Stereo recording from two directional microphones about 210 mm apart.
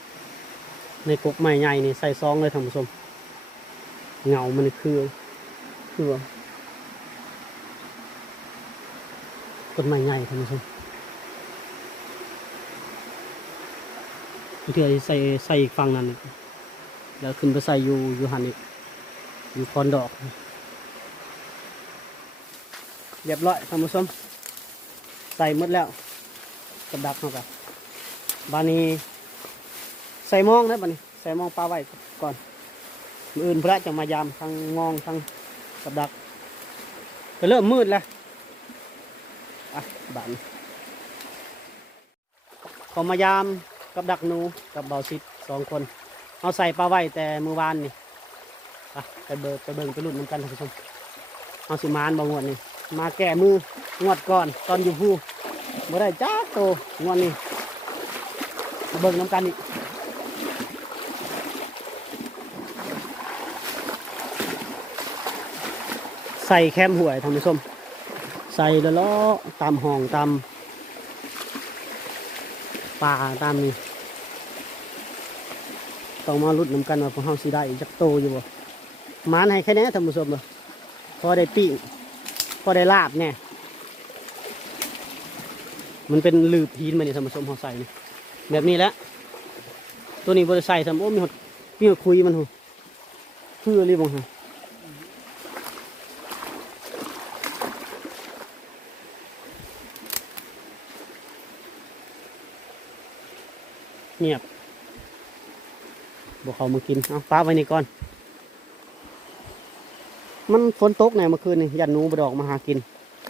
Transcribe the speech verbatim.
ในกกใหม่ใหญ่นี่ใส่ซองเลยท่านผู้ชมเงามันคือคือต้นไม้ใหญ่ท่านผู้ชมเดี๋ยวใส่ใส่อีกฝั่งนั้นแล้วขึ้นไปใส่อยู่อยู่หันอีกอยู่คอนดอกเรียบร้อยท่านผู้ชมใส่หมดแล้วกระดับเข้าไปบานี้ใส่มองนะบานี้ใส่มองปลาไว้ก่อนอื่นพระจะมายามทั้งมองทั้งกระดับก็เริ่มมืดแล้วอ่ะบานขอมายามกับดักหนูกับเบาซิดสองคนเอาใส่ปลาไว้แต่เมื่อวานนี่อ่ะไปเบิกไปเบิ่งไปรุ่นน้ำกันท่านผู้ชมเอาสิมานบางวดนี่มาแก่มืองวดก่อนตอนอยู่ผู้บ่ได้จ้าโตงวดนี้มาเบิ่งน้ำกันอีกใส่แคมห่วยท่านผู้ชมใส่แล้วล้อตามห้องตามป่าตามนี้ต้องมาลุ้นน้ำกันว่าพวกเขาสิได้จักโตอยู่บ่มานให้แค่นี้ท่านผู้ชมบ่พอได้ปิ้งพอได้ลาบเนี่ยมันเป็นหลืบหินมาเนี่ยท่านผู้ชมเขาใส่นี่แบบนี้แหละตัวนี้บริใส่ทำโอ้มีหดมีหดคุยมันหูเพื่อรีบมองหาเงียบบอกเขามากินเอาป้าไว้นี่ก่อนมันฝนตกไงเมื่อคืนนี่ยันหนูบดอกมาหากิน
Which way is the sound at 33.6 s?
5° left (ahead or behind).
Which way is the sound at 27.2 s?
10° left (ahead or behind).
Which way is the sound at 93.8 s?
15° right (ahead or behind).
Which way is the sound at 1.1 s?
5° left (ahead or behind).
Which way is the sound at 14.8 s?
40° left (ahead or behind).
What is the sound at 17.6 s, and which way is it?
Speech, 20° left (ahead or behind).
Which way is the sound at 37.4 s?
5° left (ahead or behind).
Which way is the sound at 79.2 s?
15° left (ahead or behind).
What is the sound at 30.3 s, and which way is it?
Speech, 10° left (ahead or behind).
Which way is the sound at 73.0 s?
15° left (ahead or behind).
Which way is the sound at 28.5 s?
10° left (ahead or behind).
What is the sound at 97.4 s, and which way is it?
Boat, 10° right (ahead or behind).